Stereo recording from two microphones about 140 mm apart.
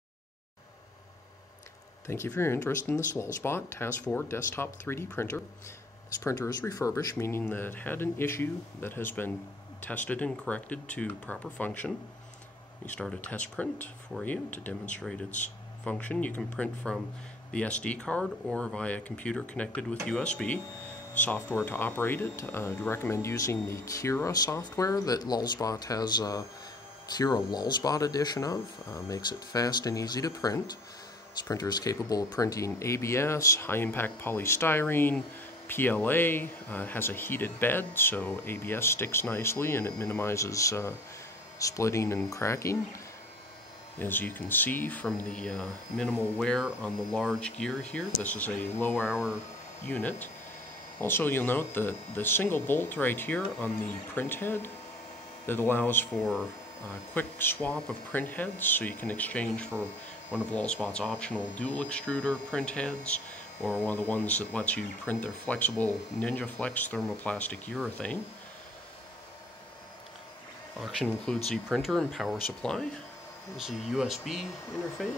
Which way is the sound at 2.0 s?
20° left (ahead or behind).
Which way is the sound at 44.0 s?
15° left (ahead or behind).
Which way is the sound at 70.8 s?
Centre (ahead or behind).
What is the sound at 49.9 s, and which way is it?
Speech, 10° left (ahead or behind).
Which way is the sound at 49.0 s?
5° right (ahead or behind).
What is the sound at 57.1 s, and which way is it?
Speech, 15° left (ahead or behind).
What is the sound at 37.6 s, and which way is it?
Speech, 15° left (ahead or behind).